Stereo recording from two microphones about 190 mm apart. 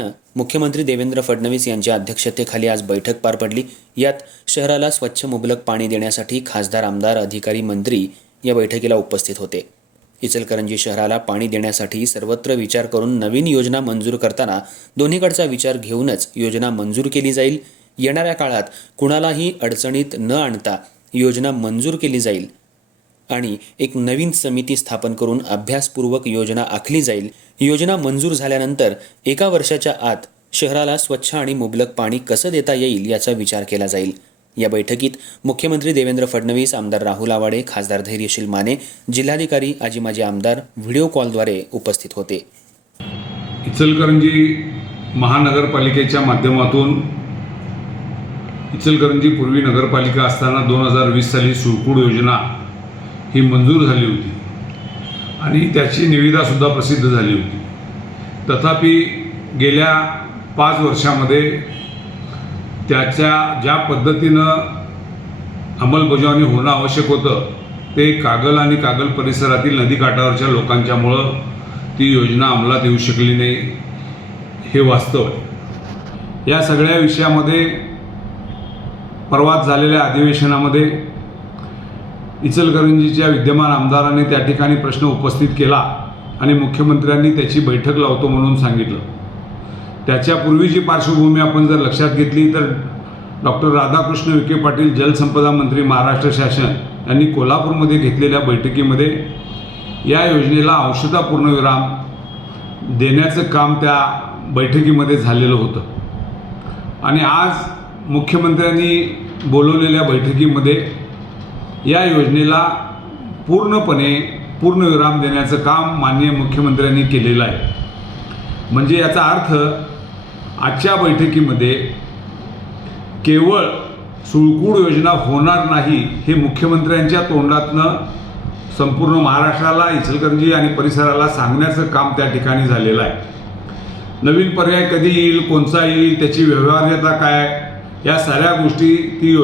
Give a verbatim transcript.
मुख्यमंत्री देवेंद्र फडणवीस यांच्या अध्यक्षतेखाली आज बैठक पार पडली। यात शहराला स्वच्छ मुबलक पाणी देण्यासाठी खासदार, आमदार, अधिकारी, मंत्री या बैठकीला उपस्थित होते। इचलकरंजी शहराला पाणी देण्यासाठी सर्वत्र विचार करून नवीन योजना मंजूर करताना दोन्हीकडचा विचार घेऊनच योजना मंजूर केली जाईल। येणाऱ्या काळात कुणालाही अडचणीत न आणता योजना मंजूर केली जाईल आणि एक नवीन समिती स्थापन करून अभ्यासपूर्वक योजना आखली जाईल। योजना मंजूर झाल्यानंतर एका वर्षाच्या आत शहराला स्वच्छ आणि मुबलक पाणी कसं देता येईल याचा विचार केला जाईल। या बैठकीत मुख्यमंत्री देवेंद्र फडणवीस, आमदार राहुल आवाडे, खासदार धैर्यशील माने, जिल्हाधिकारी, आजी माजी आमदार व्हिडिओ कॉलद्वारे उपस्थित होते। इचलकरंजी महानगरपालिकेच्या माध्यमातून इचलकरंजी पूर्वी नगरपालिका असताना दोन हजार वीस साली सुळकूड योजना ही मंजूर झाली होती आणि त्याची निविदासुद्धा प्रसिद्ध झाली होती। तथापि गेल्या पाच वर्षामध्ये त्याच्या ज्या पद्धतीनं अंमलबजावणी होणं आवश्यक होतं ते कागल आणि कागल परिसरातील नदीकाठावरच्या लोकांच्यामुळं ती योजना अंमलात येऊ शकली नाही, हे वास्तव आहे। या सगळ्या विषयामध्ये परवाच झालेल्या अधिवेशनामध्ये इचलकरंजीच्या विद्यमान आमदारांनी त्या ठिकाणी प्रश्न उपस्थित केला आणि मुख्यमंत्र्यांनी त्याची बैठक लावतो म्हणून सांगितलं। त्याच्यापूर्वीची पार्श्वभूमी आपण जर लक्षात घेतली तर डॉक्टर राधाकृष्ण विखे पाटील जलसंपदा मंत्री महाराष्ट्र शासन यांनी कोल्हापूरमध्ये घेतलेल्या बैठकीमध्ये या योजनेला अंशतः पूर्णविराम देण्याचं काम त्या बैठकीमध्ये झालेलं होतं आणि आज मुख्यमंत्र्यांनी बोलवलेल्या बैठकीमध्ये या योजनेला पूर्णपणे पूर्णविराम देण्याचं काम माननीय मुख्यमंत्र्यांनी केलेलं आहे। म्हणजे याचा अर्थ आजच्या बैठकीमध्ये केवळ सुळकूड योजना होणार नाही हे मुख्यमंत्र्यांच्या तोंडातनं संपूर्ण महाराष्ट्राला, इचलकरंजी आणि परिसराला सांगण्याचं काम त्या ठिकाणी झालेलं आहे। नवीन पर्याय कधी येईल, कोणता येईल, त्याची व्यवहार्यता काय, या साऱ्या गोष्टी ती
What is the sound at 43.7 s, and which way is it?
A man's voice, 5° left (ahead or behind).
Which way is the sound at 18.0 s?
25° right (ahead or behind).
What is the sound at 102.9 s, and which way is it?
A man's voice, 40° left (ahead or behind).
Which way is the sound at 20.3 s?
35° right (ahead or behind).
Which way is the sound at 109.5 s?
40° left (ahead or behind).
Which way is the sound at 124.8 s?
40° left (ahead or behind).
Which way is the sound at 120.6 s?
40° left (ahead or behind).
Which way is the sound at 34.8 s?
25° right (ahead or behind).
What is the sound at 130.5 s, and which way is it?
A man's voice, 15° left (ahead or behind).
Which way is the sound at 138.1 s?
20° left (ahead or behind).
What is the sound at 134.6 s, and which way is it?
A man's voice, 40° left (ahead or behind).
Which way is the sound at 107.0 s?
40° left (ahead or behind).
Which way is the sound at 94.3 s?
35° left (ahead or behind).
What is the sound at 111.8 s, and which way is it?
A man's voice, 40° left (ahead or behind).